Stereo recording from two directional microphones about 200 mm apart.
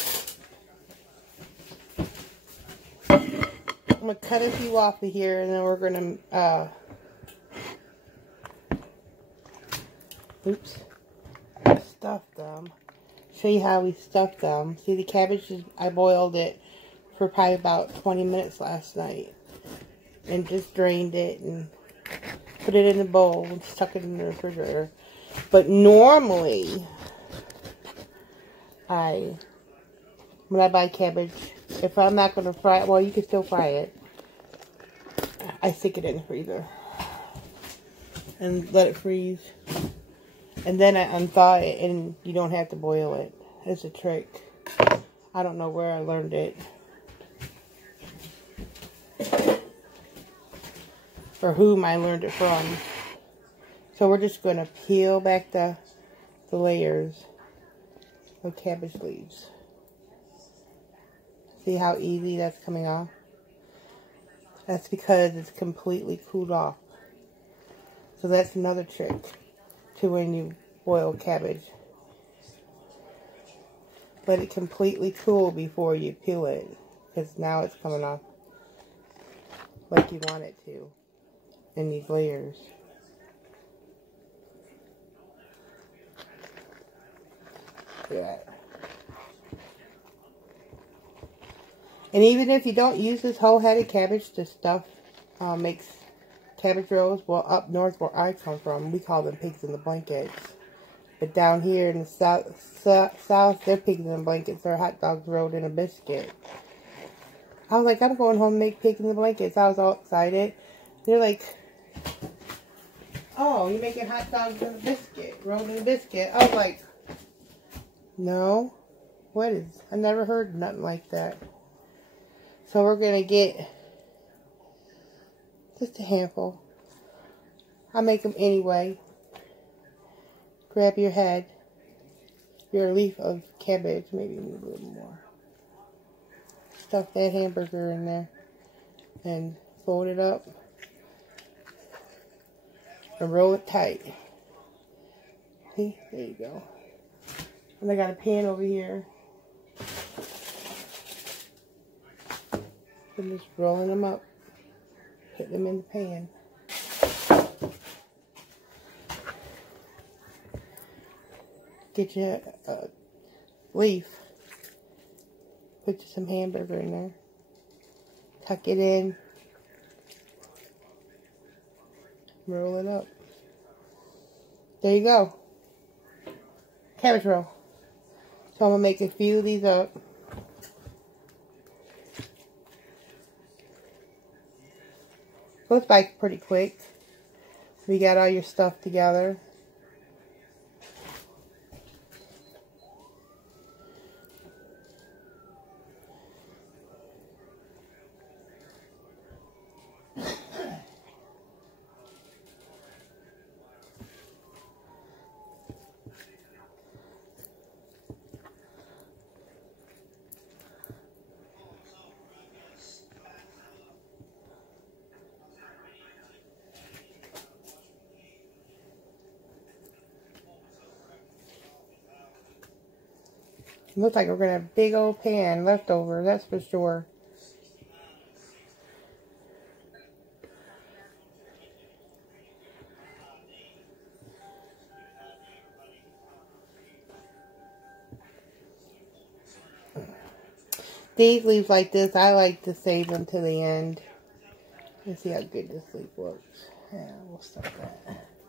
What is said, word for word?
I'm going to cut a few off of here, and then we're going to, uh, oops, stuff them. Show you how we stuff them. See, the cabbage, is, I boiled it for probably about twenty minutes last night. And just drained it and put it in a bowl and stuck it in the refrigerator. But normally, I, when I buy cabbage, if I'm not going to fry it, well, you can still fry it. I stick it in the freezer and let it freeze. And then I unthaw it, and you don't have to boil it. It's a trick. I don't know where I learned it. Or whom I learned it from. So we're just going to peel back the, the layers of cabbage leaves. See how easy that's coming off? That's because it's completely cooled off. So that's another trick to when you boil cabbage. Let it completely cool before you peel it, because now it's coming off like you want it to in these layers. Look at that. And even if you don't use this whole head of cabbage to stuff, uh, makes cabbage rolls, well, up north where I come from, we call them pigs in the blankets. But down here in the south, south, they're pigs in the blankets. They're hot dogs rolled in a biscuit. I was like, I'm going home and make pigs in the blankets. I was all excited. They're like, oh, you're making hot dogs in a biscuit, rolled in a biscuit. I was like, no, what is, I never heard nothing like that. So we're going to get just a handful. I make them anyway. Grab your head, your leaf of cabbage, maybe a little more. Stuff that hamburger in there and fold it up and roll it tight. See, there you go. And I got a pan over here. I'm just rolling them up, put them in the pan. Get you a, a leaf, put you some hamburger in there, tuck it in, roll it up. There you go. Cabbage roll. So I'm going to make a few of these up. Goes by pretty quick. We got all your stuff together. Looks like we're going to have a big old pan left over, that's for sure. These leaves like this, I like to save them to the end. Let's see how good this leaf looks. Yeah, we'll start that.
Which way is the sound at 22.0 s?
Centre (ahead or behind).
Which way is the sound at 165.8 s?
20° left (ahead or behind).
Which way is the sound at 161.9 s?
20° left (ahead or behind).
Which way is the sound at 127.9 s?
15° left (ahead or behind).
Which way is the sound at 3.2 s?
5° left (ahead or behind).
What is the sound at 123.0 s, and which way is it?
Speech, 20° left (ahead or behind).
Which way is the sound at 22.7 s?
20° left (ahead or behind).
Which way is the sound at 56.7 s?
20° left (ahead or behind).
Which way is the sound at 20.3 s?
20° left (ahead or behind).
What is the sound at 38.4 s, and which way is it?
Speech, 40° left (ahead or behind).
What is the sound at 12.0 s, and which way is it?
Speech, 10° left (ahead or behind).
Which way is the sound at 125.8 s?
20° left (ahead or behind).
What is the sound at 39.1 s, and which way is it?
Speech, 25° left (ahead or behind).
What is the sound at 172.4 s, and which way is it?
Speech, 35° left (ahead or behind).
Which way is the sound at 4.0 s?
20° left (ahead or behind).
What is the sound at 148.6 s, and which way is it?
Speech, 10° left (ahead or behind).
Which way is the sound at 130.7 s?
20° left (ahead or behind).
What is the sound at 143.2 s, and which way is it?
Speech, 15° left (ahead or behind).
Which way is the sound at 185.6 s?
15° left (ahead or behind).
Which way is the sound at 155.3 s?
25° left (ahead or behind).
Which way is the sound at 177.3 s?
15° left (ahead or behind).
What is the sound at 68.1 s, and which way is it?
Speech, 15° left (ahead or behind).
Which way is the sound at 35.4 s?
20° left (ahead or behind).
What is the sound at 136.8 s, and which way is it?
Speech, 20° left (ahead or behind).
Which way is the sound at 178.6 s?
20° left (ahead or behind).